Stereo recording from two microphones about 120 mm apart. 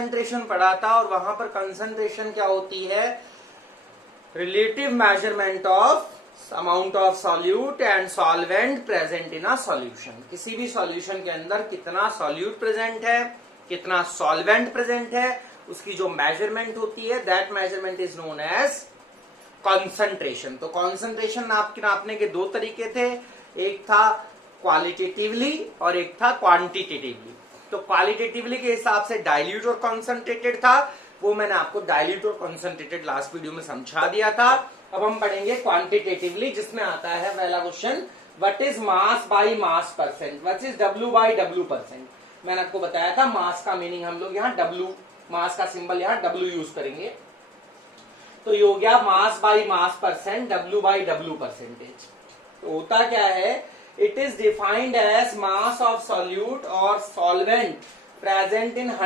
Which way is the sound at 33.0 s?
Centre (ahead or behind).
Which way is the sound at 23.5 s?
25° right (ahead or behind).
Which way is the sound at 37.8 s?
55° right (ahead or behind).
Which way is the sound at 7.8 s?
5° right (ahead or behind).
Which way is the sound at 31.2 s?
20° right (ahead or behind).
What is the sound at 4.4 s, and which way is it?
Speech, 10° right (ahead or behind).